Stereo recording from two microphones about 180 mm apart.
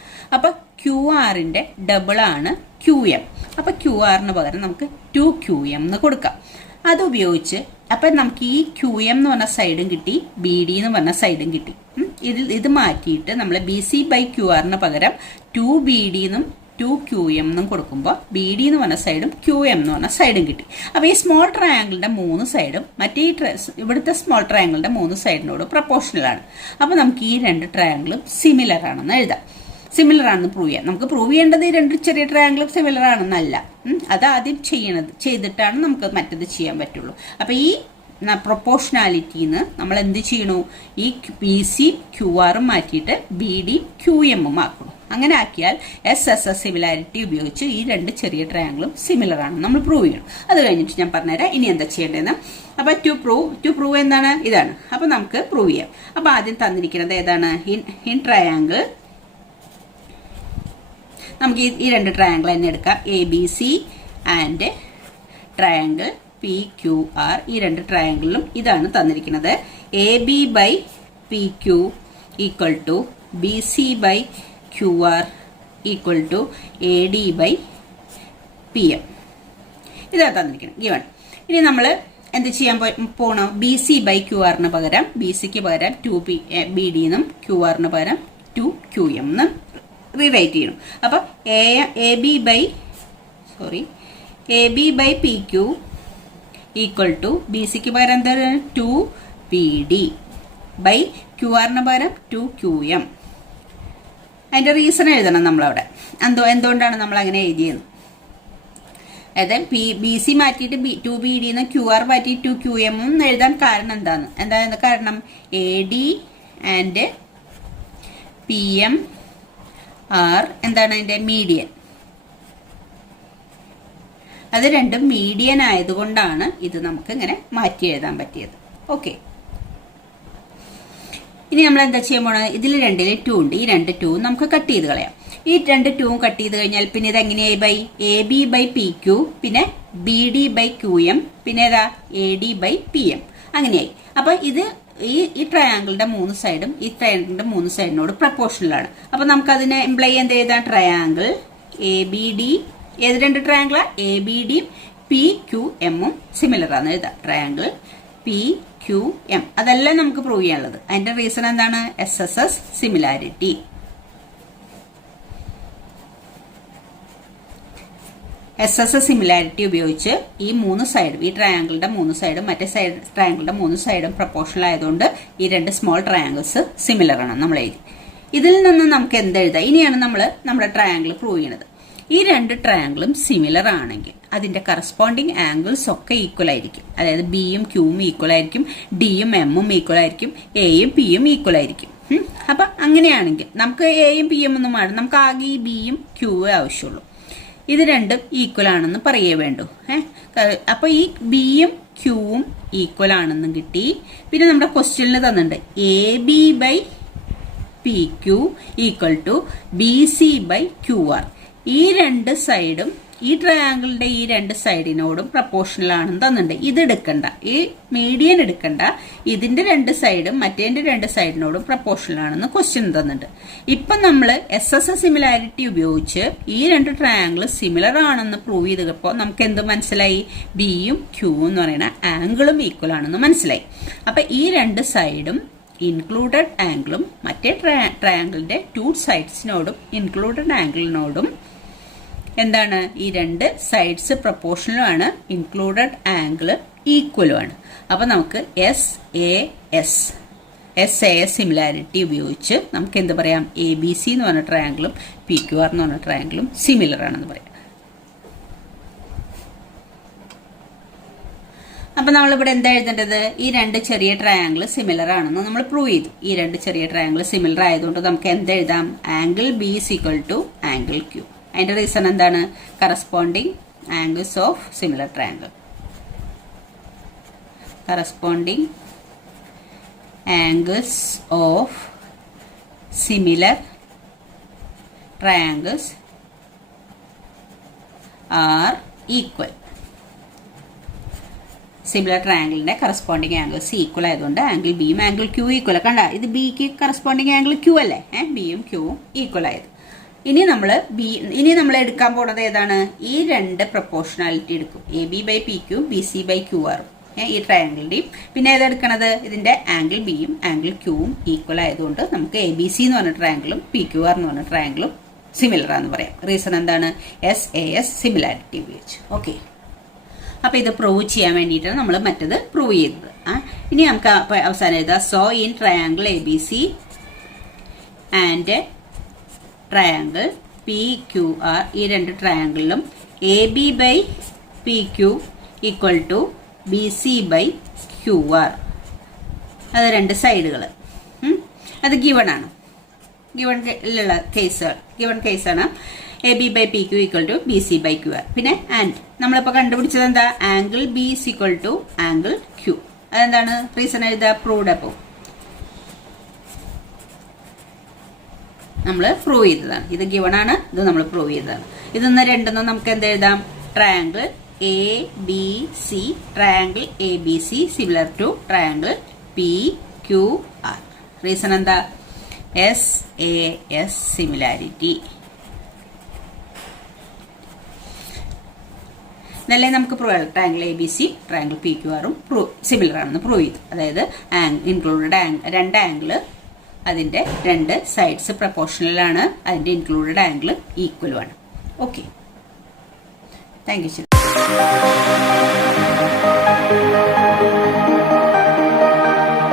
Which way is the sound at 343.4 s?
75° left (ahead or behind).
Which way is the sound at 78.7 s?
60° left (ahead or behind).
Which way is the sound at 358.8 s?
70° left (ahead or behind).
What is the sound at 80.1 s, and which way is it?
Speech, 60° left (ahead or behind).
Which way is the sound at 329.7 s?
75° left (ahead or behind).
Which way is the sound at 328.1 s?
75° left (ahead or behind).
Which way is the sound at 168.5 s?
65° left (ahead or behind).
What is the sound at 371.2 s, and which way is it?
Speech, 75° left (ahead or behind).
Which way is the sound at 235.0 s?
65° left (ahead or behind).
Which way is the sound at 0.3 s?
60° left (ahead or behind).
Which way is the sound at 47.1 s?
60° left (ahead or behind).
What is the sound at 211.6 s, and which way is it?
A woman's voice, 70° left (ahead or behind).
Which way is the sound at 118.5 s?
60° left (ahead or behind).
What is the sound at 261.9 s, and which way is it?
A woman's voice, 60° left (ahead or behind).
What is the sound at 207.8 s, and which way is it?
Speech, 70° left (ahead or behind).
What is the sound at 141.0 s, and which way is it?
A woman's voice, 60° left (ahead or behind).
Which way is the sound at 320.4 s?
70° left (ahead or behind).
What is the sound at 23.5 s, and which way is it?
A woman's voice, 65° left (ahead or behind).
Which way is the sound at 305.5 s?
65° left (ahead or behind).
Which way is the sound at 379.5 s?
65° left (ahead or behind).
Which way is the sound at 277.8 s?
60° left (ahead or behind).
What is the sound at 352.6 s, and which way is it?
A woman's voice, 70° left (ahead or behind).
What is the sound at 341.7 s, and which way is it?
A woman's voice, 70° left (ahead or behind).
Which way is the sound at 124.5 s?
60° left (ahead or behind).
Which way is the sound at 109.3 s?
60° left (ahead or behind).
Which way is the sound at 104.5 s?
60° left (ahead or behind).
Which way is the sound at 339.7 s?
75° left (ahead or behind).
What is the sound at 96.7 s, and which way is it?
A woman's voice, 65° left (ahead or behind).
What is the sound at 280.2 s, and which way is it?
A woman's voice, 60° left (ahead or behind).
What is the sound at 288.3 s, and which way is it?
Speech, 60° left (ahead or behind).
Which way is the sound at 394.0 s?
Centre (ahead or behind).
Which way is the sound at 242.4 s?
65° left (ahead or behind).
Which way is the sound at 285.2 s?
60° left (ahead or behind).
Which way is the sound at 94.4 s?
60° left (ahead or behind).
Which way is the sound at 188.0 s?
65° left (ahead or behind).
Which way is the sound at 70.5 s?
60° left (ahead or behind).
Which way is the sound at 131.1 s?
60° left (ahead or behind).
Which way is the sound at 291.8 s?
60° left (ahead or behind).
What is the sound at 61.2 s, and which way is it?
A woman's voice, 65° left (ahead or behind).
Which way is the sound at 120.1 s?
60° left (ahead or behind).